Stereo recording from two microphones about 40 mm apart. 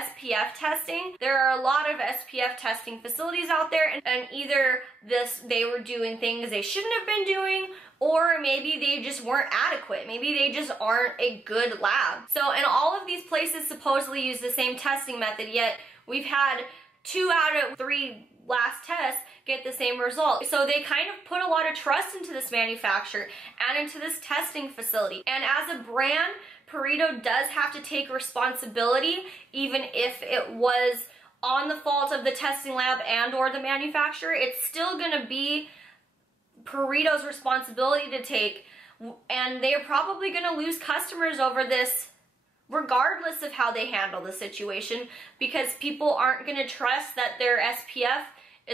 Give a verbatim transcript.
S P F testing. There are a lot of S P F testing facilities out there, and, and either this they were doing things they shouldn't have been doing, or maybe they just weren't adequate. Maybe they just aren't a good lab. So, and all of these places supposedly use the same testing method, yet we've had two out of three last tests get the same result. So they kind of put a lot of trust into this manufacturer and into this testing facility. And as a brand, Purito does have to take responsibility, even if it was on the fault of the testing lab and or the manufacturer. It's still gonna be Purito's responsibility to take, and they're probably gonna lose customers over this regardless of how they handle the situation, because people aren't gonna trust that their S P F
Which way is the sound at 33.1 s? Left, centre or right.
Left.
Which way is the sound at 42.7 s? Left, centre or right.
Centre.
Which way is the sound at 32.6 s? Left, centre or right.
Centre.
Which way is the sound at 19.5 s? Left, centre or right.
Left.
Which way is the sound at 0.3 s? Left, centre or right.
Centre.